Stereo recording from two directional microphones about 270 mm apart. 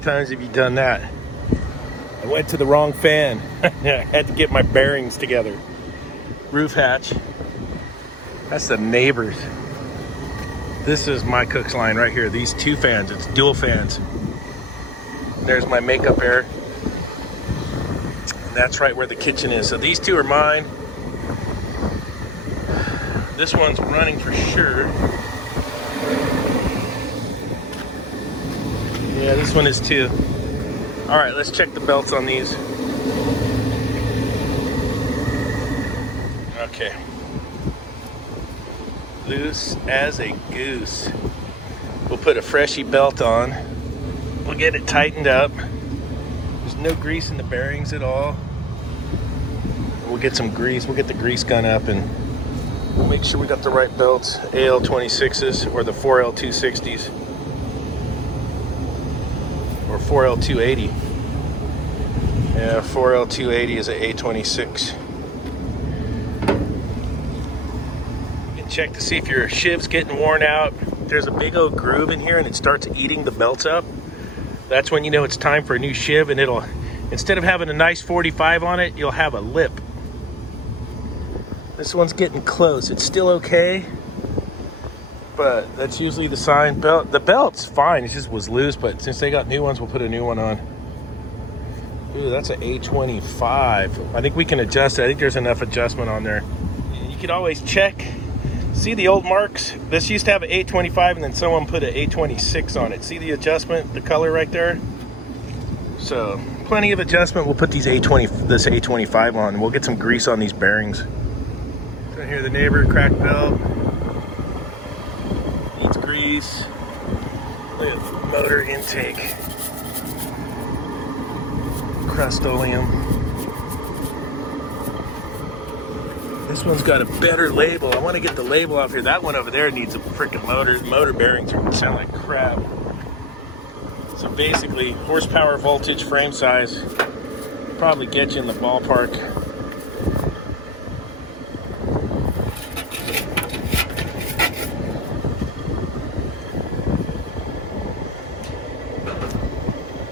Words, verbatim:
Times have you done that? I went to the wrong fan. I had to get my bearings together. Roof hatch. That's the neighbors. This is my cook's line right here. These two fans, it's dual fans. There's my makeup air. And that's right where the kitchen is. So these two are mine. This one's running for sure. Yeah, this one is too. All right, let's check the belts on these. Okay. Loose as a goose. We'll put a Freshie belt on. We'll get it tightened up. There's no grease in the bearings at all. We'll get some grease. We'll get the grease gun up and we'll make sure we got the right belts. A L twenty-sixes or the four L two sixties. Or four L two eighty. Yeah, four L two eighty is a A twenty-six. Check to see if your shiv's getting worn out. There's a big old groove in here and it starts eating the belts up. That's when you know it's time for a new shiv, and it'll, instead of having a nice forty-five on it, you'll have a lip. This one's getting close. It's still okay, but that's usually the sign. Belt, the belt's fine, it just was loose, but since they got new ones, we'll put a new one on. Ooh, that's an A twenty-five. I think we can adjust it. I think there's enough adjustment on there. You could always check. See the old marks? This used to have an A twenty-five and then someone put an A twenty-six on it. See the adjustment, the color right there? So plenty of adjustment. We'll put these A twenty, this A twenty-five on, and we'll get some grease on these bearings. Right here, the neighbor, cracked belt. Needs grease. Look at the motor intake. Crust-Oleum. This one's got a better label. I want to get the label off here. That one over there needs a freaking motor. The motor bearings sound like crap. So basically, horsepower, voltage, frame size, probably get you in the ballpark.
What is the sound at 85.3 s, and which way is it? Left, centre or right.
Speech, centre.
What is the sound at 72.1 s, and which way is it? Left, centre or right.
Speech, centre.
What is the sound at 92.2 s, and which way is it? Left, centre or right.
Speech, centre.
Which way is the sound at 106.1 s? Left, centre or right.
Centre.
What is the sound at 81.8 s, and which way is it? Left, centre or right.
Speech, centre.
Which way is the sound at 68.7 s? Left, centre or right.
Centre.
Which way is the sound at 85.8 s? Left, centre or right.
Centre.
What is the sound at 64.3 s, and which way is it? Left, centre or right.
Speech, centre.